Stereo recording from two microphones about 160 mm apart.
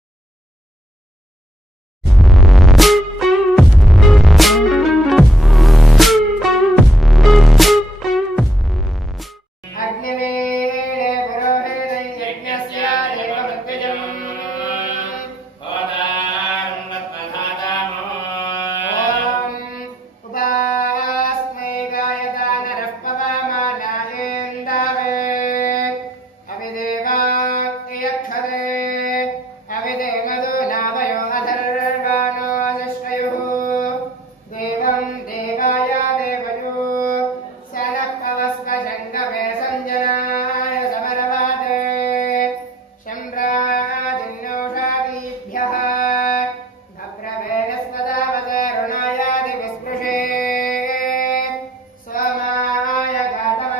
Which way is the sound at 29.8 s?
60° left (ahead or behind).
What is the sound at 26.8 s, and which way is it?
Mantra, 60° left (ahead or behind).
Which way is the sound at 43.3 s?
60° left (ahead or behind).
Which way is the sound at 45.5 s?
60° left (ahead or behind).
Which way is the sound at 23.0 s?
55° left (ahead or behind).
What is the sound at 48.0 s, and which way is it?
Singing, 60° left (ahead or behind).